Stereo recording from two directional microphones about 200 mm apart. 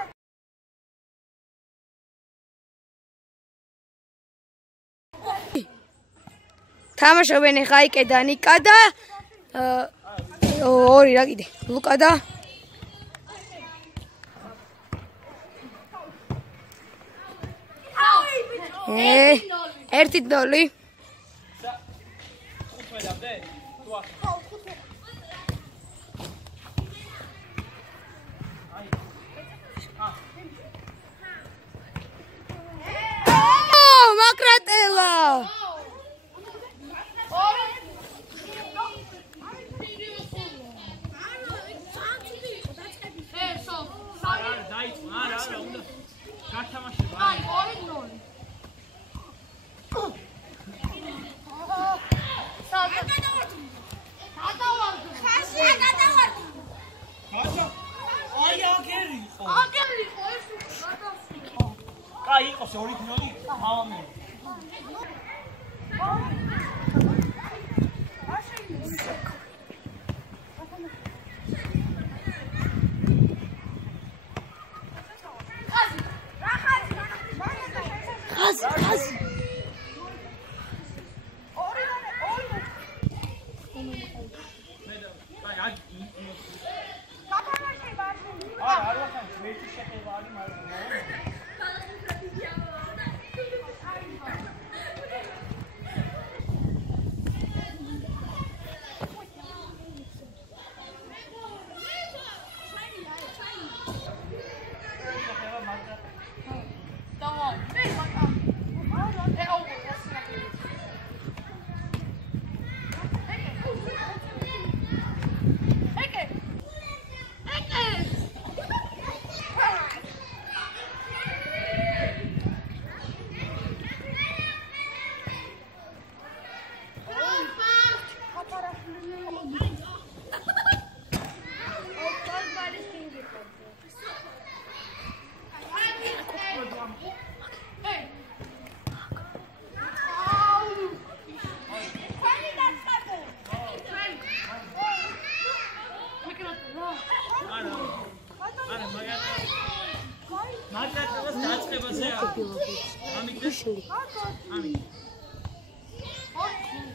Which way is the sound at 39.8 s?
10° left (ahead or behind).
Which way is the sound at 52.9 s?
50° right (ahead or behind).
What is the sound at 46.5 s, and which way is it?
Speech, 5° left (ahead or behind).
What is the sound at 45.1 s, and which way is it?
Chatter, centre (ahead or behind).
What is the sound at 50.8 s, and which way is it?
Children playing, 10° right (ahead or behind).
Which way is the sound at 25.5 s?
10° right (ahead or behind).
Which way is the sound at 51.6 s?
20° right (ahead or behind).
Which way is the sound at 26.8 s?
15° right (ahead or behind).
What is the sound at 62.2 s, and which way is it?
A man's voice, 10° right (ahead or behind).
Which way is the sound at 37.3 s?
10° right (ahead or behind).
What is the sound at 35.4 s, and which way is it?
Children playing, 25° left (ahead or behind).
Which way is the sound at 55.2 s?
45° right (ahead or behind).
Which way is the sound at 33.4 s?
Centre (ahead or behind).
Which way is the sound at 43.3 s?
5° left (ahead or behind).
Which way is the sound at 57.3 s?
45° right (ahead or behind).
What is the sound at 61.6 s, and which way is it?
Basketball bounce, 5° left (ahead or behind).